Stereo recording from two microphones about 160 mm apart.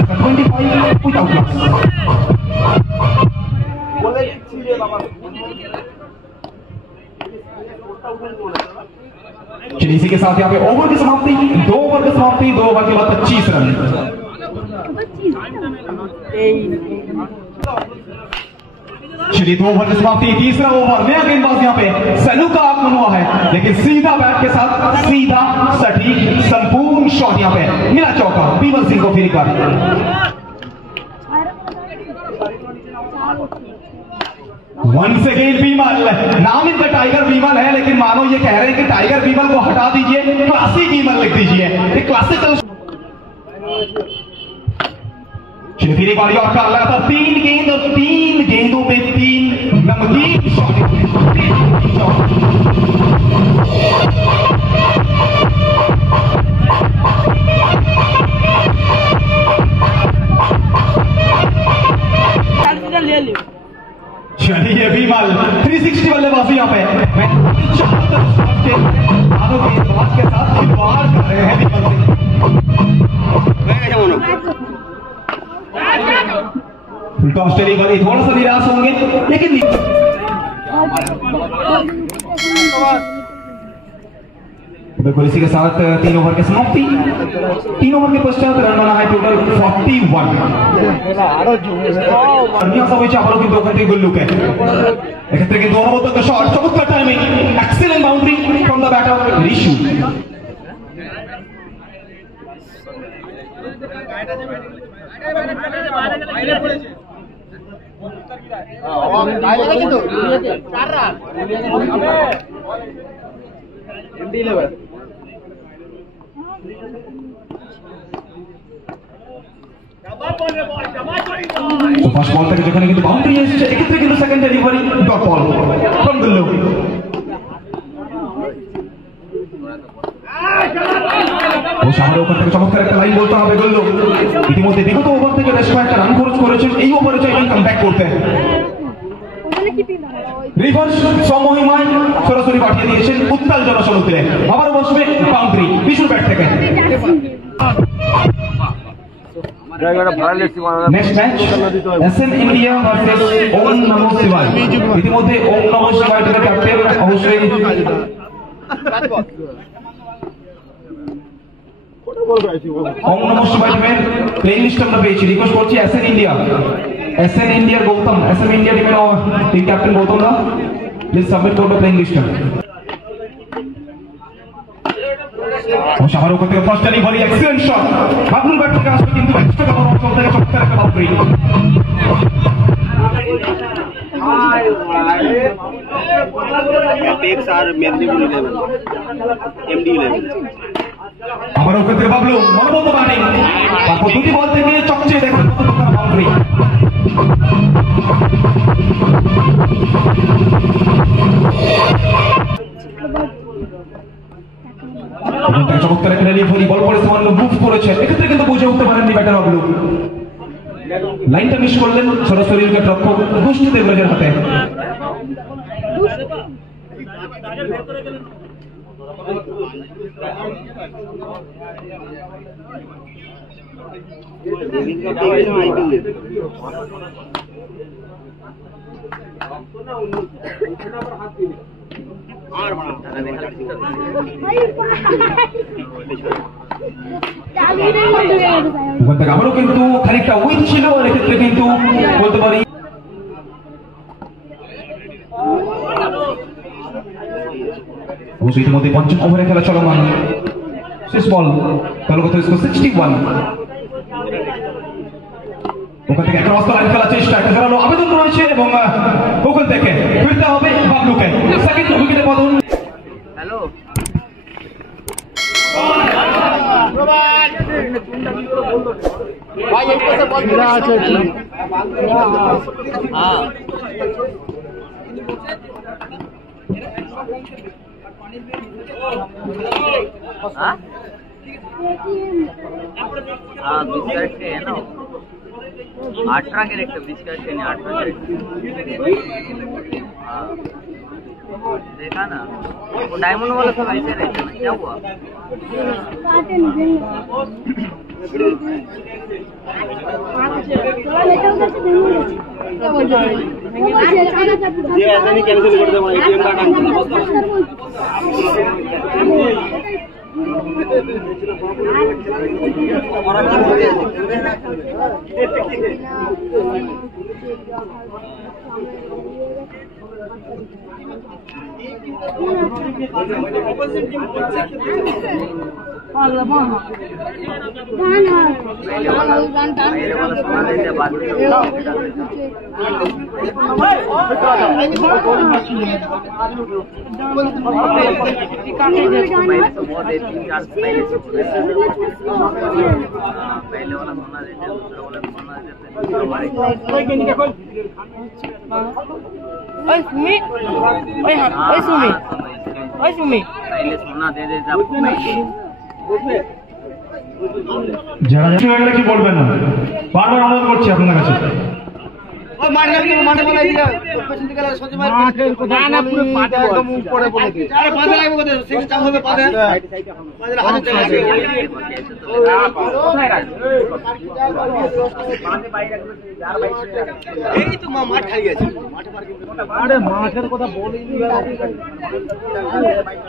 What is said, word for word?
বলে দিচ্ছি রে বাবা चलिए इसी के साथ यहाँ पे ओवर की समाप्ति दो ओवर की समाप्ति दो ओवर के बाद पच्चीस रन चलिए दो ओवर की समाप्ति तीसरा ओवर नया गेंदबाज यहाँ पे सैलू का आगमन हुआ है लेकिन सीधा बैट के साथ सीधा सटीक संपूर्ण शॉट यहाँ पे मिला चौका बीमल सिंह को फिर कर वंस अगेन बीमल नाम इनका टाइगर बीमल है लेकिन मानो ये कह रहे हैं कि टाइगर बीमल को हटा दीजिए क्लासिक बीमल लिख दीजिए क्लासिकल फिर बारी और कर लगातार तीन गेंद और तीन गेंदों पे तीन नमकीन शॉट ले ली चलिए बीमल तीन सौ साठ बल्लेबाजी यहाँ पे गेंदबाज के साथ खिलवाड़ कर रहे हैं बीमल सिंह फुल ऑस्ट्रेलिया वाले थोड़ा सा निराश होंगे लेकिन बिल्कुल इसी के साथ तीन ओवर के समाप्ति तीन ओवर के पश्चात रन बना है टोटल इकतालीस की दो घंटे गुल्लू के एकत्र के दोनों बोतल का शॉट चमत्कार timing excellent boundary from the batter Rishu first বল থেকে যেখানে কিন্তু বাউন্ডারি এসেছে এক্ষেত্রে কিন্তু second delivery dot ball from Gullu ও সামনে ওপর থেকে চমৎকার একটা লাইন বলতে হবে গুল্লু ইতিমধ্যে বিগত ওভার থেকে বেশ কয়েকটা রান খরচ করেছেন এই ওভারে চাইবেন কামব্যাক করতে রিভার্স সমহিমায় সরাসরি পাঠিয়ে দিয়েছেন উত্তাল জনসমুদ্রে আবারও বসবে বাউন্ডারি বিশুর ব্যাট থেকে next match SM India versus ओम नमो शिवाय इतिमध्ये ओम नमो शिवाय के कैप्टन अवश्य ओम नमो शिवाय में प्लेइंग लिस्ट আমরা পেয়েছি রিকোয়েস্ট করছি এসএন ইন্ডিয়া এসএন ইন্ডিয়ার গৌতম এসএম ইন্ডিয়া টিমের team captain Gautam the please submit করো প্লেইং লিস্ট और शाहरुख को फर्स्ट डेलीवरी एक्सीलेंट शॉट बाबुल बैट থেকে আসবে কিন্তু এক্সট্রা কভার অঞ্চল থেকে চমৎকার একটা বাউন্ডারি अपेक्स আর মেদিনীপুর ইলেভেন এমডি ইলেভেন আবার ওকে থেকে বাবলু মনোবল ব্যাটিং তারপর দুটি বল থেকে চকচে দেখুন কত দোকান বাউন্ডারি চমৎকার একটা রেফারি বল করে সামান্য মুভ করেছেন, এক্ষেত্রে কিন্তু বুঝে উঠতে পারেননি ব্যাটার অবলু, লাইনটা মিস করলেন সরাসরি উইকেট রক্ষক দুষ্টু দেবরাজের হাতে। আবারও কিন্তু খানিকটা উইক ছিল, এক্ষেত্রে কিন্তু বলতে পারি ইতিমধ্যে পঞ্চম ওভারে খেলা চলমান, শেষ বল দলগত স্কোর সিক্সটি ওয়ান। ওখান থেকে একটা রাস্তা লাইন খেলার চেষ্টা, একটা জোরালো আবেদন রয়েছে এবং ওখান থেকে ফিরতে হবে বাবলুকে। সেকেন্ড উইকেটে পতন। হ্যালো ভাই এই পাশে বল ফিরা আছে কি? হ্যাঁ হ্যাঁ हां बिस्किट है ना अठारह कैरेट बिस्किट है ना अठारह कैरेट हां देखा ना वो डायमंड वाला सब ऐसे रहते हैं, क्या हुआ? ये ऐसा नहीं कैंसिल कर दे भाई, एटीएम कार्ड पहले वाला सोना देते दूसरा वाला सोना देते ओए सुमी ओए हां ओए सुमी ओए सुमी पहले सोना दे देते आपको যারা যারা কি বলবেন না, বারবার অনুরোধ করছি আপনার কাছে। ওই মাঠে কি মাঠে বলে দিলা পেছন থেকে লাগা সজে মার মাঠে কোথায় না পুরো পাতে একদম উপরে বলে দিই। আরে পাতে লাগবে কোথায়? সিক্স চাপ হবে পাতে সাইডে সাইডে পাতে হাতে চলে আসবে কোথায় রাখবে? পাতে বাইরে রাখবে চার বাইশ এই তো মাঠ খালি আছে মাঠে পার্কিং। আরে মাঠের কথা বলেই নি।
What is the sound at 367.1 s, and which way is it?
A man's voice, 90° left.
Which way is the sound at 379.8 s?
25° left (ahead or behind).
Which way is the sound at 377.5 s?
80° left.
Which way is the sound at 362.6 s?
80° left.